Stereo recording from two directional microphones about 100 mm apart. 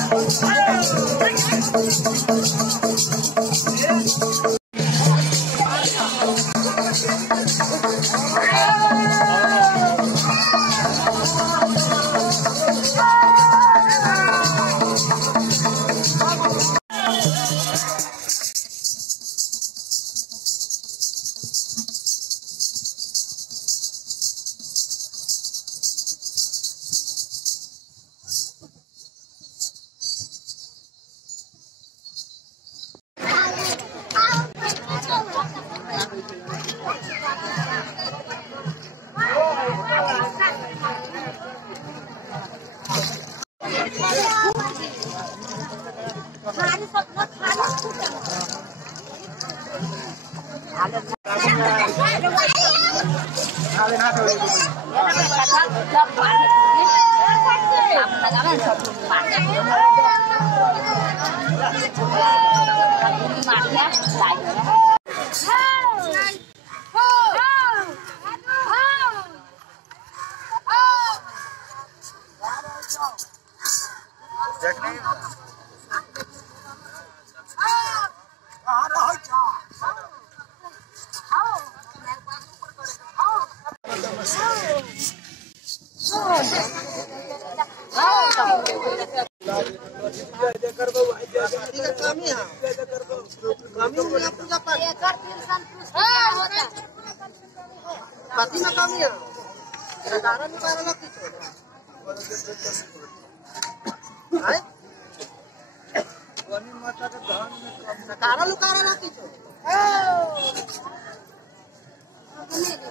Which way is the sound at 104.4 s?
25° left (ahead or behind).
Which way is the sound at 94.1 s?
40° left (ahead or behind).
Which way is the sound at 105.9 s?
25° left (ahead or behind).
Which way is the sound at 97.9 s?
25° left (ahead or behind).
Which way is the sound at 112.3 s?
30° left (ahead or behind).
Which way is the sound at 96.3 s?
30° left (ahead or behind).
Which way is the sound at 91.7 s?
Centre (ahead or behind).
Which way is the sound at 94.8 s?
25° left (ahead or behind).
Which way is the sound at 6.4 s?
30° left (ahead or behind).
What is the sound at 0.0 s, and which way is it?
Music, 30° right (ahead or behind).